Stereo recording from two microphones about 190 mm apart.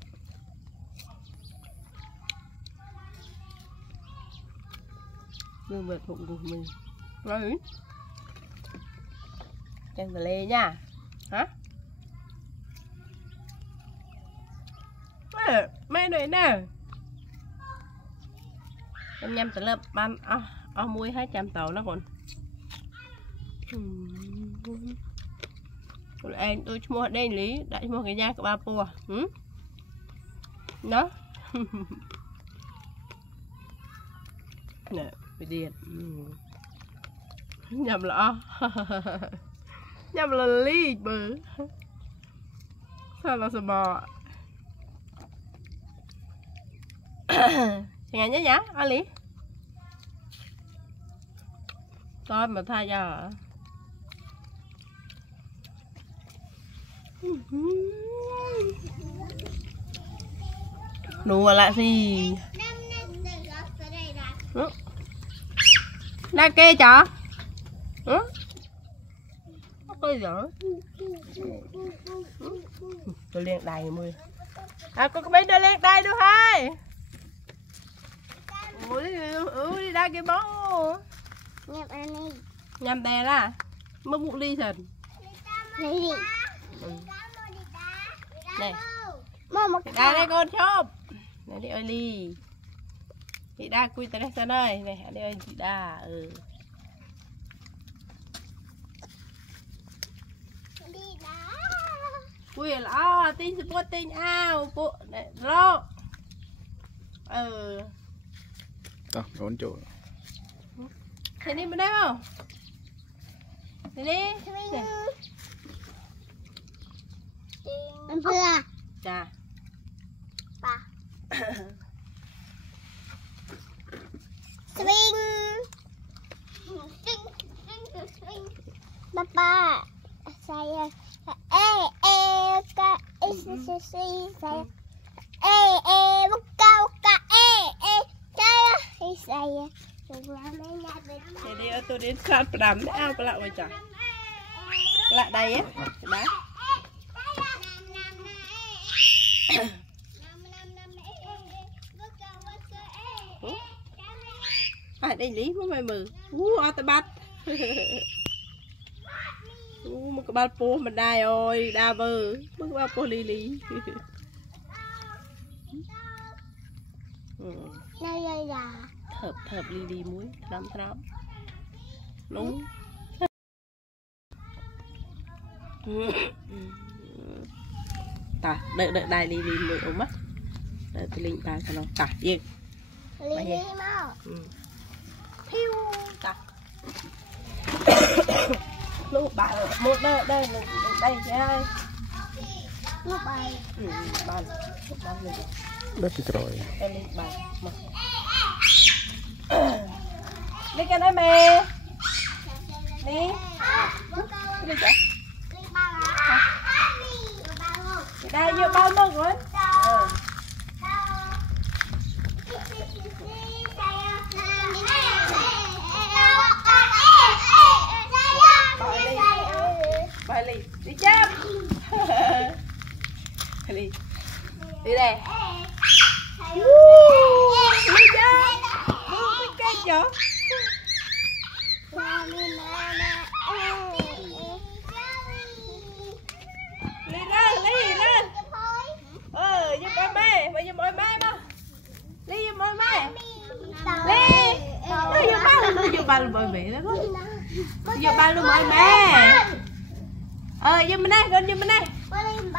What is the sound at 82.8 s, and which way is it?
Speech, 25° right (ahead or behind).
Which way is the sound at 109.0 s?
5° right (ahead or behind).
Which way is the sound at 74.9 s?
15° right (ahead or behind).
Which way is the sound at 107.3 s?
25° right (ahead or behind).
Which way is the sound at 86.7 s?
15° right (ahead or behind).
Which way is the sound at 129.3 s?
20° right (ahead or behind).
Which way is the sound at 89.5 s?
15° right (ahead or behind).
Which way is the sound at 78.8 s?
10° left (ahead or behind).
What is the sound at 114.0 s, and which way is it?
A woman's voice, 25° right (ahead or behind).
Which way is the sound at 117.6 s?
20° right (ahead or behind).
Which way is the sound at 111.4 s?
25° right (ahead or behind).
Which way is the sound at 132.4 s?
20° right (ahead or behind).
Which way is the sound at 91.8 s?
25° right (ahead or behind).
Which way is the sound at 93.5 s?
35° right (ahead or behind).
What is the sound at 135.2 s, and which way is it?
Babbling, 20° right (ahead or behind).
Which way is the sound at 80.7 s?
20° right (ahead or behind).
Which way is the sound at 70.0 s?
25° right (ahead or behind).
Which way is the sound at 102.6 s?
25° right (ahead or behind).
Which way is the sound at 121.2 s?
15° right (ahead or behind).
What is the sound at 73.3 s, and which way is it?
Speech, 10° right (ahead or behind).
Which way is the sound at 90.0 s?
30° right (ahead or behind).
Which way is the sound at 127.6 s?
5° left (ahead or behind).